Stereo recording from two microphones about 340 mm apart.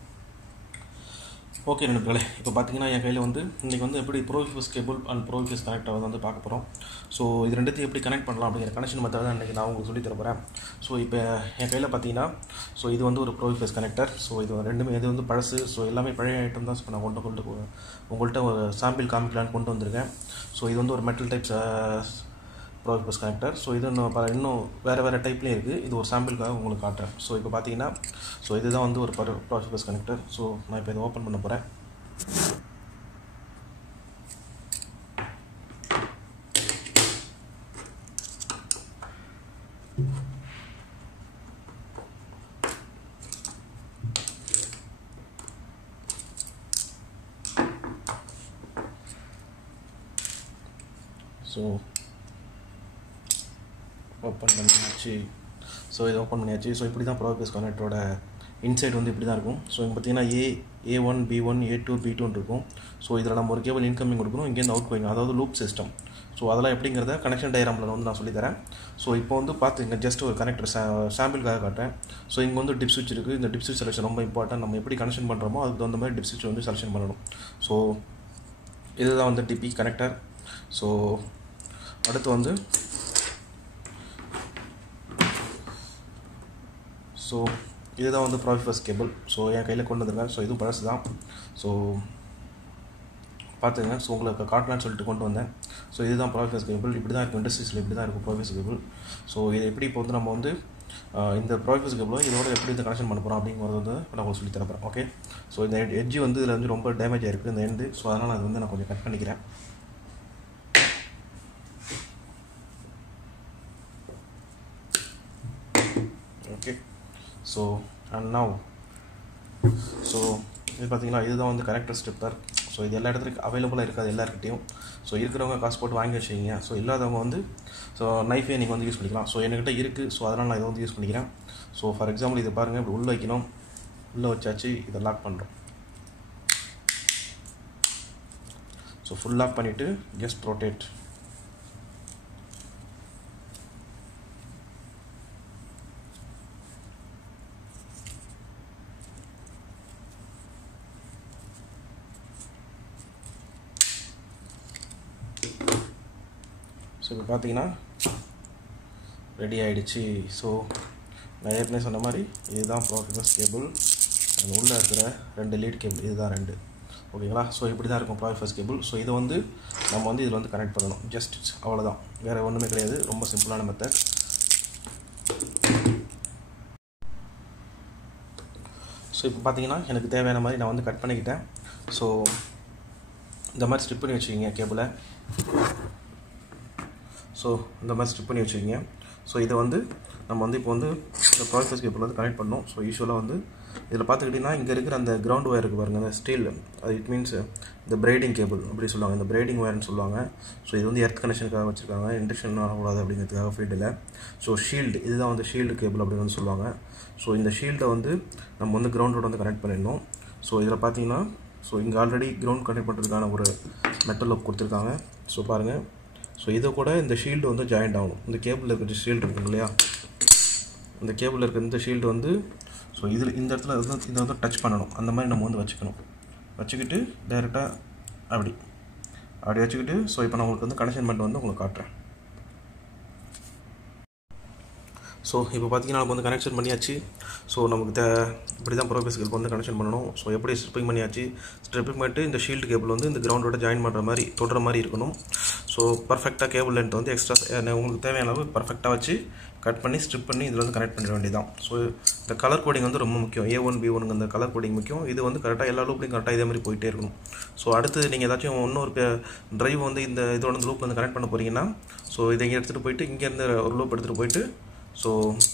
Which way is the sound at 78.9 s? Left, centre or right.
Centre.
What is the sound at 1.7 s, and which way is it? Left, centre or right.
A man's voice, centre.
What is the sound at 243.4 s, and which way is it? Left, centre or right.
Speech, centre.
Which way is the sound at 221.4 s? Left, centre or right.
Centre.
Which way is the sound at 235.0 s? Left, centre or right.
Centre.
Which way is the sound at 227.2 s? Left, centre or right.
Centre.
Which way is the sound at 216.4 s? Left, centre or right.
Centre.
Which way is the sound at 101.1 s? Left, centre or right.
Centre.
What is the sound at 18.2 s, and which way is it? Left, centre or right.
A man's voice, centre.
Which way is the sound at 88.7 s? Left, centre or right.
Centre.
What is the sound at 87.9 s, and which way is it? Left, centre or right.
Speech, centre.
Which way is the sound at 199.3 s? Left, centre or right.
Centre.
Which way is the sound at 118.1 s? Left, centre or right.
Centre.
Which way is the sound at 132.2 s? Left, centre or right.
Centre.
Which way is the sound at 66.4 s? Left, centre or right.
Centre.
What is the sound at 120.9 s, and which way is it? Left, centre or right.
Speech, centre.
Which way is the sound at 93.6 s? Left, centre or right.
Centre.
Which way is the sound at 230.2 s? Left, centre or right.
Centre.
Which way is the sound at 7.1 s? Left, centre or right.
Centre.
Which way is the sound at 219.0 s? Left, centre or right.
Centre.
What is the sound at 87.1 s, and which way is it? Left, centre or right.
Drawer open or close, centre.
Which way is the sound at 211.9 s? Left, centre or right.
Centre.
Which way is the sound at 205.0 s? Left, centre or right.
Centre.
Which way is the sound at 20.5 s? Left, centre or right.
Centre.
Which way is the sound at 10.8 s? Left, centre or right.
Centre.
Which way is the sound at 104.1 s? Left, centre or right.
Centre.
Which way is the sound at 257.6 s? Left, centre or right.
Centre.